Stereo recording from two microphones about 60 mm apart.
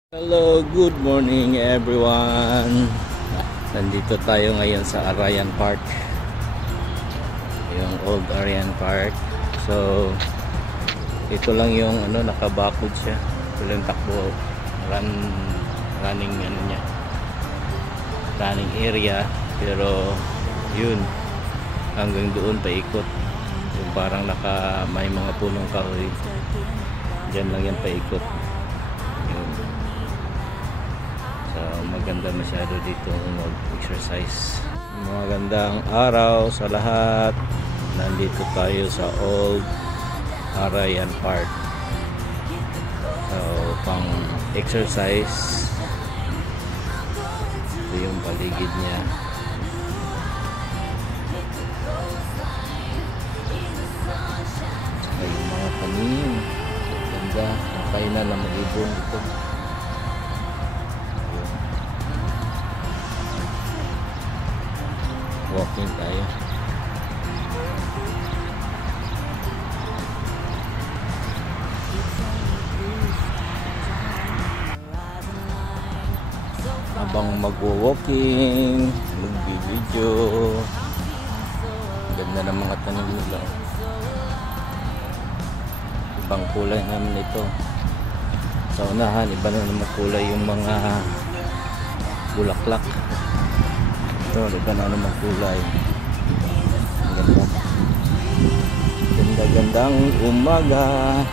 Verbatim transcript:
Hello, good morning everyone. Nandito tayo ngayon sa Arayan Park, yung old Arayan Park. So ito lang yung ano, nakabakod siya. Ito lang takbo run, running ano niya, running area. Pero yun, hanggang doon paikot. Yung parang naka may mga punong kahoy. Diyan lang yan paikot. Yun. So maganda masyado dito mag-exercise. Magandang araw sa lahat. Nandito tayo sa old Arayan Park. So pang exercise. Ito yung paligid niya. Saka yung mga tanim. Ganda. Nakay na lang mag-ibon dito. Walking tayo. Habang mag-walking, mag-video. Ganda ng mga tanim nila. Ibang kulay naman ito. Sa unahan, iba na naman kulay yung mga bulaklak. Ito, iba na naman kulay. Ganda. Ganda-gandang umaga.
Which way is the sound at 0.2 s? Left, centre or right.
Left.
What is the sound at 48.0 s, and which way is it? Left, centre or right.
Speech, left.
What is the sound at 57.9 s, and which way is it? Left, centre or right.
Speech, left.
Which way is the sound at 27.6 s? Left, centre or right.
Centre.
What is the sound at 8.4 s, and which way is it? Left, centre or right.
Speech, left.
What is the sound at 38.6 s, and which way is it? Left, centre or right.
Speech, left.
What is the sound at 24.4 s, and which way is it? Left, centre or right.
Speech, left.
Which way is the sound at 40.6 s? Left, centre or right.
Left.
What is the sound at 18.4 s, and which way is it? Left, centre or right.
Speech, left.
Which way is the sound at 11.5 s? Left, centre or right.
Left.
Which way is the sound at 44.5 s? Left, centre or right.
Left.